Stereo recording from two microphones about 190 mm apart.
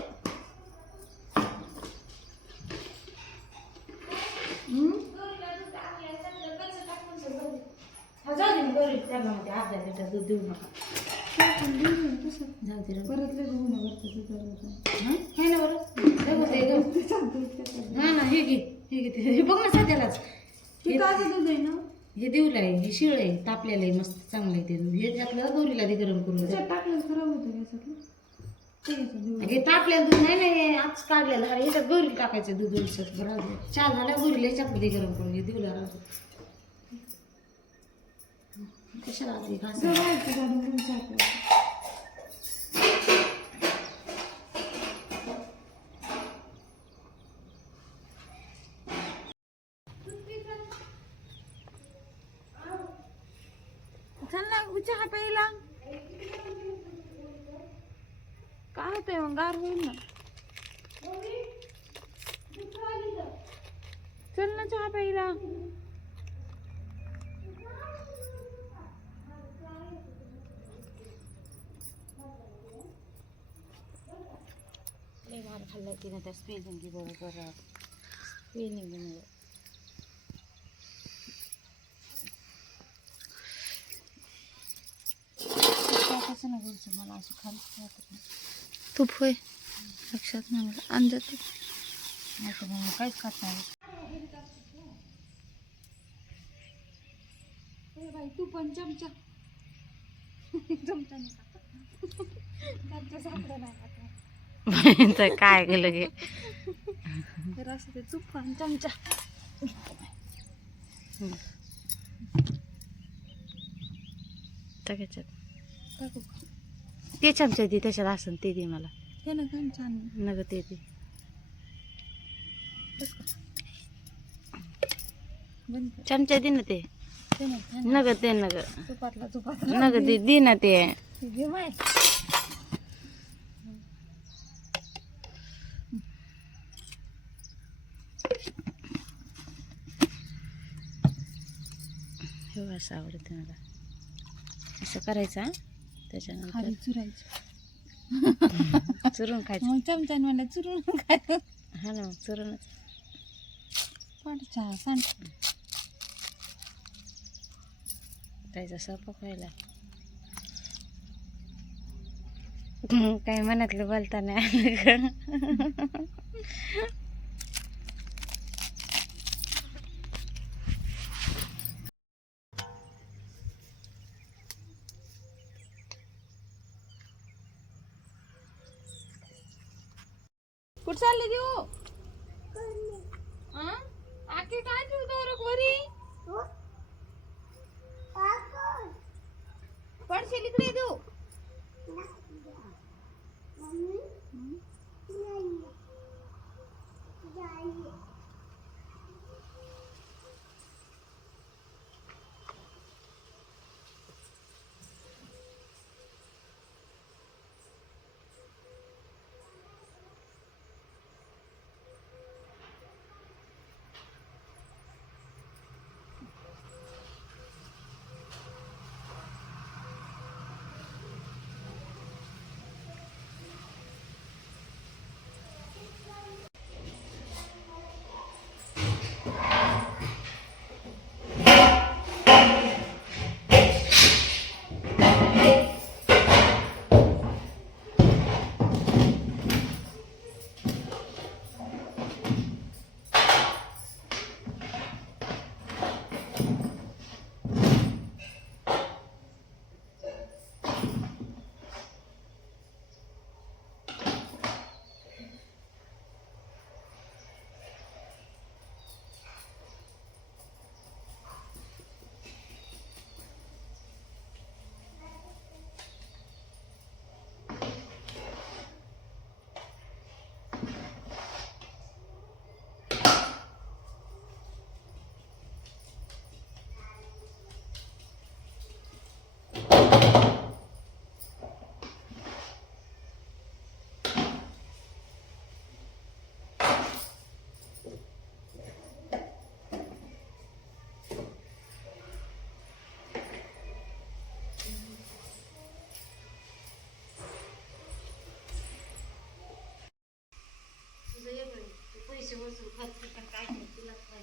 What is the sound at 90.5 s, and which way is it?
Speech, 5° right (ahead or behind).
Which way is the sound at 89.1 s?
15° left (ahead or behind).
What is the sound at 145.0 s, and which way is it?
Speech, centre (ahead or behind).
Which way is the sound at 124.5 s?
10° left (ahead or behind).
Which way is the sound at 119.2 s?
25° right (ahead or behind).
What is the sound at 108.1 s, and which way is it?
Speech, 5° right (ahead or behind).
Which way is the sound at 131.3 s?
15° right (ahead or behind).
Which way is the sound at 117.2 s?
10° right (ahead or behind).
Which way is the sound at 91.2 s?
10° right (ahead or behind).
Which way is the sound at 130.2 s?
45° right (ahead or behind).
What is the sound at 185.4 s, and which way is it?
A woman's voice, centre (ahead or behind).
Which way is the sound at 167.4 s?
15° right (ahead or behind).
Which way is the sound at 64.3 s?
5° right (ahead or behind).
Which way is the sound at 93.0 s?
10° left (ahead or behind).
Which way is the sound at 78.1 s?
Centre (ahead or behind).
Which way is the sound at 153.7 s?
25° right (ahead or behind).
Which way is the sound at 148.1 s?
20° right (ahead or behind).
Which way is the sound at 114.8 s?
10° right (ahead or behind).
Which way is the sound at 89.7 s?
10° right (ahead or behind).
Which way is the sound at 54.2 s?
15° right (ahead or behind).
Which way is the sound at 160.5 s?
70° right (ahead or behind).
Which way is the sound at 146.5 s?
15° right (ahead or behind).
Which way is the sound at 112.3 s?
10° right (ahead or behind).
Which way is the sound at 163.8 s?
Centre (ahead or behind).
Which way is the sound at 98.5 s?
5° right (ahead or behind).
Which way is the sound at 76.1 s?
Centre (ahead or behind).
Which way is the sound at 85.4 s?
10° right (ahead or behind).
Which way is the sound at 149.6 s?
30° right (ahead or behind).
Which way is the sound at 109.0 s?
10° left (ahead or behind).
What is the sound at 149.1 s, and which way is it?
Speech, 5° left (ahead or behind).